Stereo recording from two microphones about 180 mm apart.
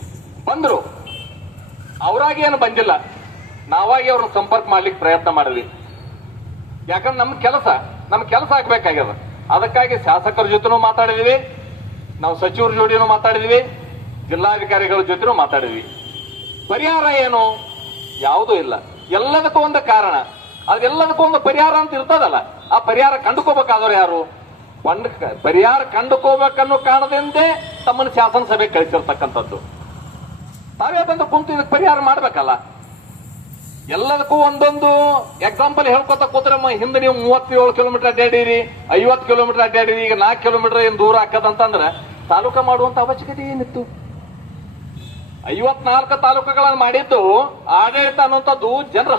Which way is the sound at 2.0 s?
30° right (ahead or behind).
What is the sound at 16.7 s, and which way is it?
A man's voice, 30° right (ahead or behind).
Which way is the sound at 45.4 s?
30° right (ahead or behind).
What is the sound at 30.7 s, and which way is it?
A man's voice, 35° right (ahead or behind).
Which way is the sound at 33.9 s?
35° right (ahead or behind).